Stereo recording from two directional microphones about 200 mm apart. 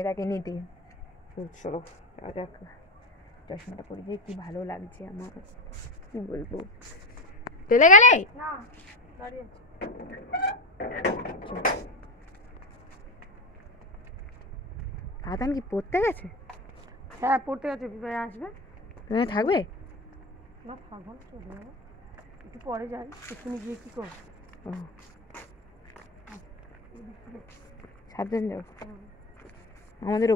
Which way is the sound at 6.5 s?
20° left (ahead or behind).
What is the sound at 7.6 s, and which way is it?
Speech, 40° left (ahead or behind).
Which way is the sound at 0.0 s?
15° left (ahead or behind).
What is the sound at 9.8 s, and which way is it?
Vehicle, 55° left (ahead or behind).